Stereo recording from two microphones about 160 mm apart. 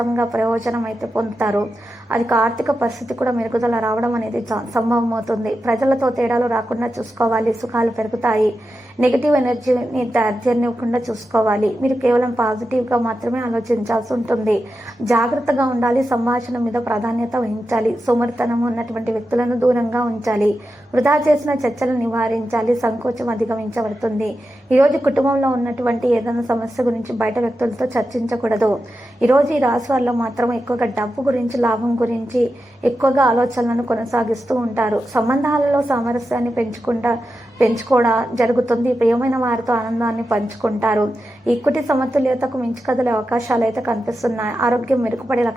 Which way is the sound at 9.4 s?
Centre (ahead or behind).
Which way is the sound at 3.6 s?
20° right (ahead or behind).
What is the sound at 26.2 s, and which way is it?
A woman's voice, 15° right (ahead or behind).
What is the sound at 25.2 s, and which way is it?
A woman's voice, 20° right (ahead or behind).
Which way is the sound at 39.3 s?
20° right (ahead or behind).